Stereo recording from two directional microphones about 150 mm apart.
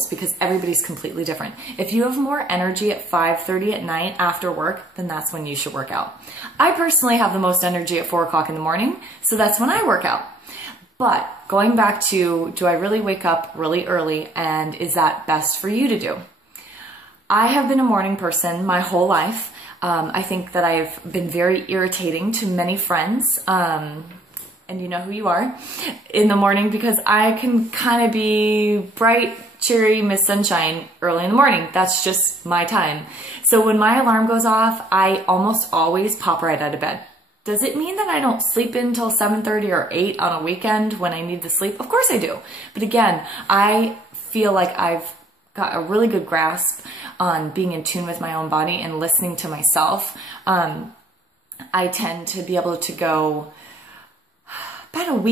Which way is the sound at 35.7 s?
25° right (ahead or behind).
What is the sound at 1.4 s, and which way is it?
Speech, 10° right (ahead or behind).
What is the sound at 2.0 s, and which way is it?
Speech, 30° right (ahead or behind).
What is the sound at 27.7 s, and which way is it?
A woman's voice, 5° right (ahead or behind).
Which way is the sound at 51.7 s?
15° right (ahead or behind).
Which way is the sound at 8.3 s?
15° right (ahead or behind).